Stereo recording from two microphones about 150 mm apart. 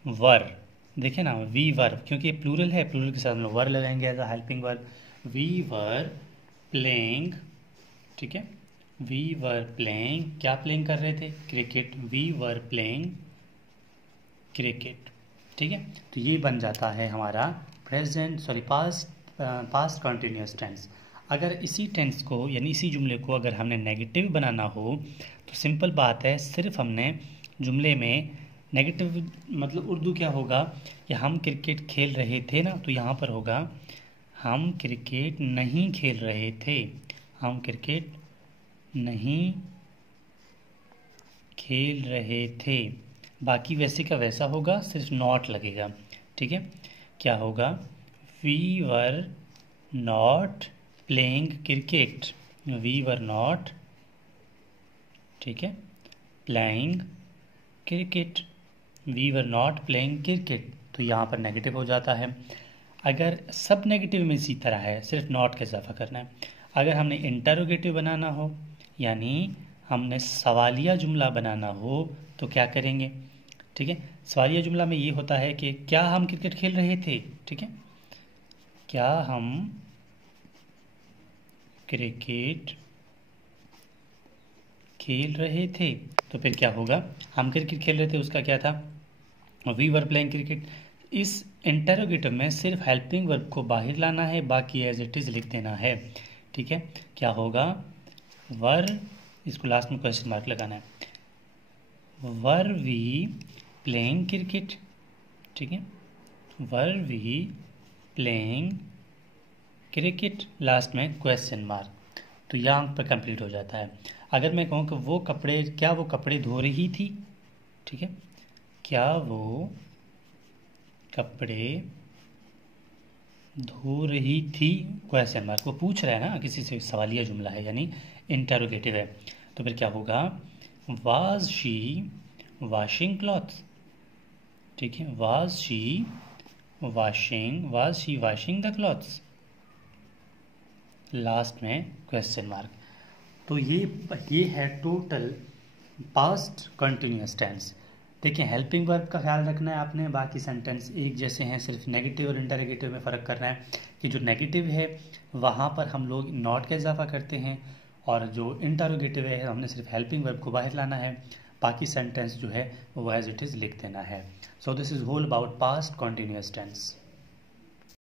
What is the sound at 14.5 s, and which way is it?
Speech, 40° right (ahead or behind).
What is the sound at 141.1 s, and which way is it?
Speech, 45° right (ahead or behind).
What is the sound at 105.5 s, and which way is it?
Speech, 45° right (ahead or behind).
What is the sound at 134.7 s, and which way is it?
Speech, 40° right (ahead or behind).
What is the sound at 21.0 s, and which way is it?
Speech, 25° right (ahead or behind).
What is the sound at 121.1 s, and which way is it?
Speech, 45° right (ahead or behind).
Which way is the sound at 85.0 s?
45° right (ahead or behind).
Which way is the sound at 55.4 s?
45° right (ahead or behind).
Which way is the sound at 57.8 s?
45° right (ahead or behind).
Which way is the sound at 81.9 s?
45° right (ahead or behind).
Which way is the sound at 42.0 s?
45° right (ahead or behind).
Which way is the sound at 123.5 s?
50° right (ahead or behind).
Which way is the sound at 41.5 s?
45° right (ahead or behind).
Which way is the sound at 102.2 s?
45° right (ahead or behind).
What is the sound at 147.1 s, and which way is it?
Speech, 25° right (ahead or behind).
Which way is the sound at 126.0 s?
40° right (ahead or behind).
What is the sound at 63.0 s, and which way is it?
Speech, 40° right (ahead or behind).